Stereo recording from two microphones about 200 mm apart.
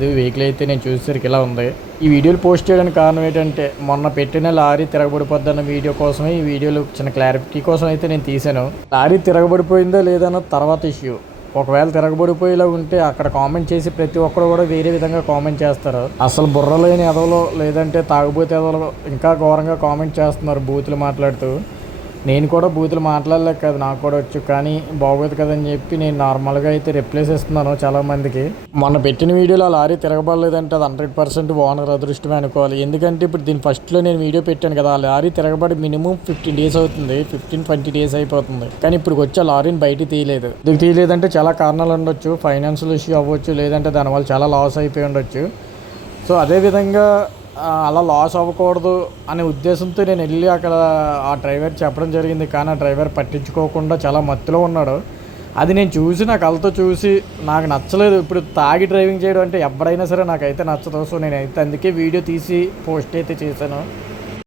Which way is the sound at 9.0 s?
15° right (ahead or behind).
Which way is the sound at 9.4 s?
5° right (ahead or behind).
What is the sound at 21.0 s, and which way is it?
A man's voice, 5° right (ahead or behind).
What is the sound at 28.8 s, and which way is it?
A man's voice, 30° right (ahead or behind).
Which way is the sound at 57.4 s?
5° right (ahead or behind).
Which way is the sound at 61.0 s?
10° right (ahead or behind).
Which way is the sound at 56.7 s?
15° right (ahead or behind).